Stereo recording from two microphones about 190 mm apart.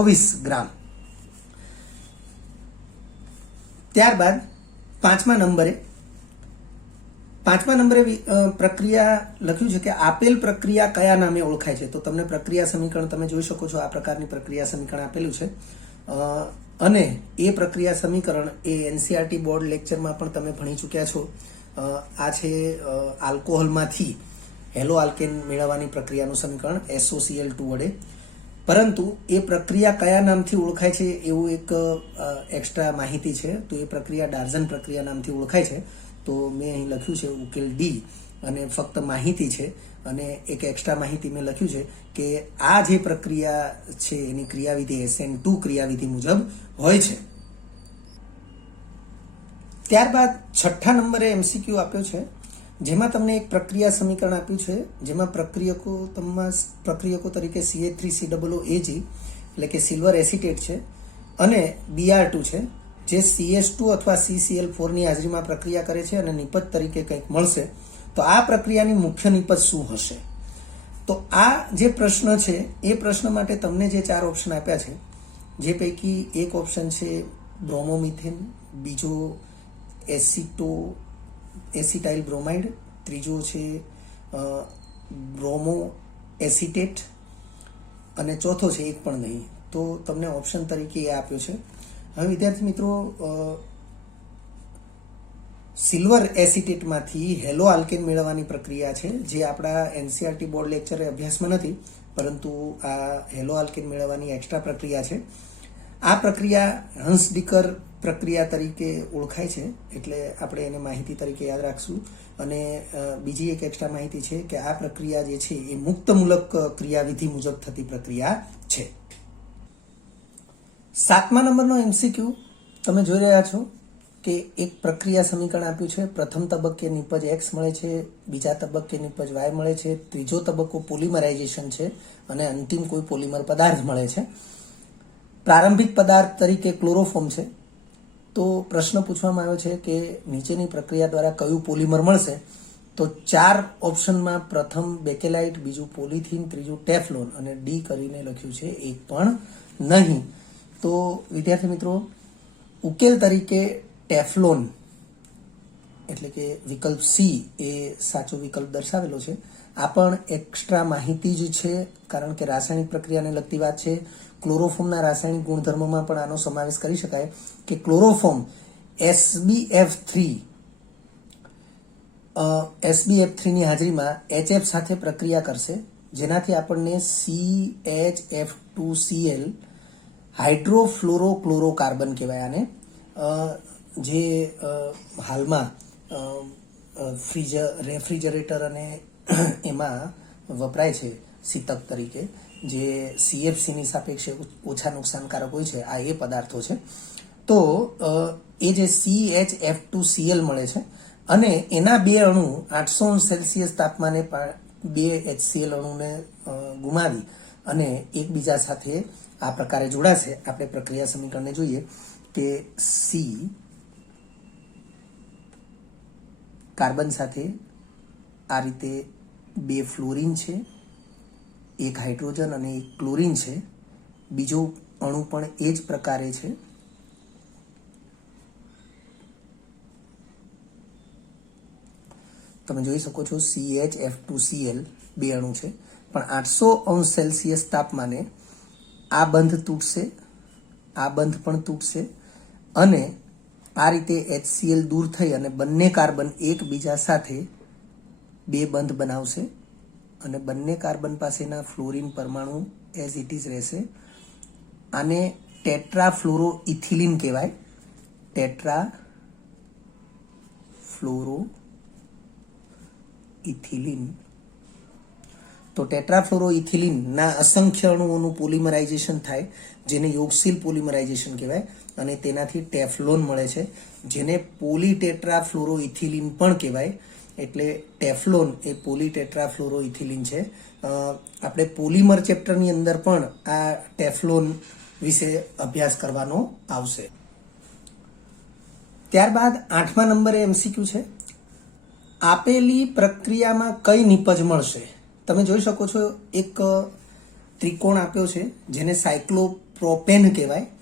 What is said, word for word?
ચોવીસ ગ્રામ. ત્યારબાદ પાંચમા નંબરે પાંચમા નંબરે પ્રક્રિયા લખ્યું છે કે આપેલ પ્રક્રિયા કયા નામે ઓળખાય છે. તો તમને પ્રક્રિયા સમીકરણ તમે જોઈ શકો છો, આ પ્રકારની પ્રક્રિયા સમીકરણ આપેલું છે અને એ પ્રક્રિયા સમીકરણ એ એનસીઆરટી બોર્ડ લેક્ચરમાં પણ તમે ભણી ચૂક્યા છો. આ છે આલ્કોહોલમાંથી હેલો આલ્કેન મેળવવાની પ્રક્રિયાનું સમીકરણ એસઓસીએલ ટુ વડે. પરંતુ એ પ્રક્રિયા કયા નામથી ઓળખાય છે એવું એક એક્સ્ટ્રા માહિતી છે. તો એ પ્રક્રિયા ડાર્ઝન પ્રક્રિયા નામથી ઓળખાય છે. તો મેં અહીં લખ્યું છે ઉકેલ ડી અને ફક્ત માહિતી છે અને એક એક્સ્ટ્રા માહિતી મેં લખ્યું છે કે આ જે પ્રક્રિયા છે એની ક્રિયાવિધિ એસ એન ટુ ક્રિયાવિધિ મુજબ હોય છે. ત્યારબાદ છઠ્ઠા નંબરે એમસીક્યુ આપ્યો છે, જેમાં તમને એક પ્રક્રિયા સમીકરણ આપ્યું છે, જેમાં પ્રક્રિયકો તમામ પ્રક્રિયકો તરીકે C H three C double O એજી એટલે કે સિલ્વર એસિટેટ છે અને બી આર ટુ છે, જે સી એચ ટુ અથવા સી સી એલ ફોર ની હાજરીમાં પ્રક્રિયા કરે છે અને નિપજ તરીકે કંઈક મળશે. તો આ પ્રક્રિયાની મુખ્ય નિપજ શું હશે? તો આ જે પ્રશ્ન છે એ પ્રશ્ન માટે તમને જે ચાર ઓપ્શન આપ્યા છે, જે પૈકી એક ઓપ્શન છે બ્રોમોમિથેન, બીજો એસિટો એસિટાઇલ બ્રોમાઇડ, ત્રીજો છે બ્રોમો એસિટેટ અને ચોથો છે એક પણ નહીં. તો તમને ઓપ્શન તરીકે એ આપ્યો છે. હવે વિદ્યાર્થી મિત્રો, સિલ્વર એસિટેટમાંથી હેલો આલ્કેન મેળવવાની પ્રક્રિયા છે, જે આપણા એનસીઆરટી બોર્ડ લેક્ચરે અભ્યાસમાં નથી, પરંતુ આ હેલો આલ્કેન મેળવવાની એક્સ્ટ્રા પ્રક્રિયા છે. આ પ્રક્રિયા હંસ-ડીકર પ્રક્રિયા તરીકે ઓળખાય છે, એટલે આપણે એને માહિતી તરીકે યાદ રાખશું. અને બીજી એક એક્સ્ટ્રા માહિતી છે કે આ પ્રક્રિયા જે છે એ મુક્તમૂલક ક્રિયાવિધિ મુજબ થતી પ્રક્રિયા છે. સાતમા નંબરનો એમસીક્યુ તમે જોઈ રહ્યા છો કે એક પ્રક્રિયા સમીકરણ આપ્યું છે. પ્રથમ તબક્કે નિપજ એક્સ મળે છે, બીજા તબક્કે નિપજ વાય મળે છે, ત્રીજો તબક્કો પોલિમરાઇઝેશન છે અને અંતિમ કોઈ પોલિમર પદાર્થ મળે છે. પ્રારંભિક પદાર્થ તરીકે ક્લોરોફોર્મ છે. તો પ્રશ્ન પૂછવામાં આવ્યો છે કે નીચેની પ્રક્રિયા દ્વારા કયું પોલિમર મળશે? તો ચાર ઓપ્શનમાં પ્રથમ બેકેલાઇટ, બીજું પોલિથીન, ત્રીજું ટેફલોન અને ડી કરીને લખ્યું છે એક પણ નહીં. તો વિદ્યાર્થી મિત્રો, ઉકેલ તરીકે ટેફલોન એટલે કે વિકલ્પ સી એ સાચો વિકલ્પ દર્શાવેલો છે. આ પણ એક્સ્ટ્રા માહિતી જ છે, કારણ કે રાસાયણિક પ્રક્રિયાને લગતી વાત છે. ક્લોરોફોર્મના રાસાયણિક ગુણધર્મોમાં પણ આનો સમાવેશ કરી શકાય કે chloroform S B F three S B F થ્રીની હાજરીમાં એચ એફ સાથે પ્રક્રિયા કરશે, જેનાથી આપણને C H F two C L હાઇડ્રોફ્લોરોક્લોરોકાર્બન કહેવાય આને, જે હાલમાં ફ્રીજર રેફ્રિજરેટર અને એમાં વપરાય છે શીતક તરીકે, જે સીએફસીની સાપેક્ષે ઓછા નુકસાનકારક હોય છે. આ એ પદાર્થો છે. તો એ જે C H F two C L મળે છે અને એના બે અણુ આઠસો સેલ્સિયસ તાપમાને બે એચસીએલ અણુને ગુમાવી અને એકબીજા સાથે આ પ્રકારે જોડાશે. આપણે પ્રક્રિયા સમીકરણને જોઈએ કે સી કાર્બન સાથે આ રીતે બે ફ્લોરિન છે, એક હાઇડ્રોજન અને એક ક્લોરિન છે. બીજો અણુ પણ એ જ પ્રકારે છે. તમે જોઈ શકો છો C H F two C L બે અણુ છે, પણ આઠસો અંશ સેલ્સિયસ તાપમાને આ બંધ તૂટશે, આ બંધ પણ તૂટશે અને આ રીતે એચસીએલ દૂર થઈ અને બંને કાર્બન એકબીજા સાથે બે બંધ બનાવશે અને બંને કાર્બન પાસેના ફ્લોરિન પરમાણુ એઝ ઇટ ઇઝ રહેશે. આને ટેટ્રાફ્લોરો ઇથિલિન કહેવાય. Tetra fluoro ethylene. તો ટેટ્રાફ્લોરો ઇથિલિનના અસંખ્ય અણુઓનું પોલિમરાઇઝેશન થાય, જેને યોગશીલ પોલિમરાઇઝેશન કહેવાય અને તેનાથી ટેફલોન મળે છે, જેને પોલીટેટ્રાફ્લોરો ઇથિલિન પણ કહેવાય. એટલે ટેફલોન એ પોલીટેટ્રાફ્લોરો ઇથિલિન છે. આપણે પોલિમર ચેપ્ટરની અંદર પણ આ ટેફલોન વિશે અભ્યાસ કરવાનો આવશે. ત્યારબાદ આઠમા નંબરે એમસીક્યુ છે, આપેલી પ્રક્રિયામાં કઈ નિપજ મળશે. તમે જોઈ શકો છો એક ત્રિકોણ આપ્યો છે જેને સાયક્લોપ્રોપેન કહેવાય.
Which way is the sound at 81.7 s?
35° left (ahead or behind).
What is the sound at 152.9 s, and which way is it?
Speech, 30° left (ahead or behind).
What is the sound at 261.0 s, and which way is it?
Speech, 10° left (ahead or behind).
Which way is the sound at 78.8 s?
40° left (ahead or behind).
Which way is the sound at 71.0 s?
40° left (ahead or behind).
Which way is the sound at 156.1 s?
25° left (ahead or behind).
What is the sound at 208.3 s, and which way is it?
Speech, 25° left (ahead or behind).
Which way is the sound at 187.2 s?
30° left (ahead or behind).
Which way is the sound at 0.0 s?
15° left (ahead or behind).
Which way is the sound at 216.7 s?
15° left (ahead or behind).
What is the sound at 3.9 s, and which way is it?
Speech, 35° left (ahead or behind).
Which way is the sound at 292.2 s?
30° left (ahead or behind).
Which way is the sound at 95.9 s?
35° left (ahead or behind).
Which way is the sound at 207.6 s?
25° left (ahead or behind).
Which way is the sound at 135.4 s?
25° left (ahead or behind).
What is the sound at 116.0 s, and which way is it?
Speech, 40° left (ahead or behind).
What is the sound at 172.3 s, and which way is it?
Speech, 25° left (ahead or behind).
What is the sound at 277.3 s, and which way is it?
Speech, 40° left (ahead or behind).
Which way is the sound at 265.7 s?
20° left (ahead or behind).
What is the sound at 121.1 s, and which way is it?
Speech, 30° left (ahead or behind).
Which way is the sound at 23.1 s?
45° left (ahead or behind).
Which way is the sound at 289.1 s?
35° left (ahead or behind).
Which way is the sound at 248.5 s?
15° left (ahead or behind).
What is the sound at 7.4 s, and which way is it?
Speech, 35° left (ahead or behind).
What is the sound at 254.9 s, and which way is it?
Speech, 15° left (ahead or behind).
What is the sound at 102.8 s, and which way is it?
Speech, 40° left (ahead or behind).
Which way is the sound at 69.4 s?
35° left (ahead or behind).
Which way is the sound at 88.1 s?
35° left (ahead or behind).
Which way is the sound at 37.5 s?
35° left (ahead or behind).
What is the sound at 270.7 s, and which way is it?
Speech, 40° left (ahead or behind).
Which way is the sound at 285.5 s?
40° left (ahead or behind).